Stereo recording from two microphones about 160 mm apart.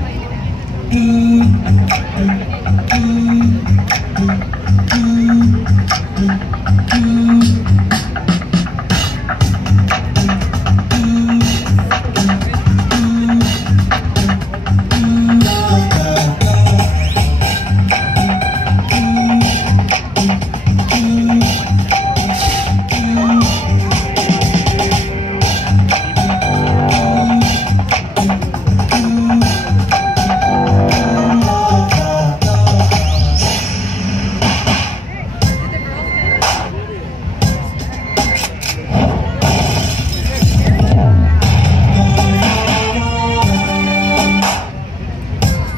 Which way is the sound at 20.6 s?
40° left (ahead or behind).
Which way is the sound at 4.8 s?
30° left (ahead or behind).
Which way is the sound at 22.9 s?
45° left (ahead or behind).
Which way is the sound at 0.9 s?
40° left (ahead or behind).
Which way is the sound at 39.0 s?
35° left (ahead or behind).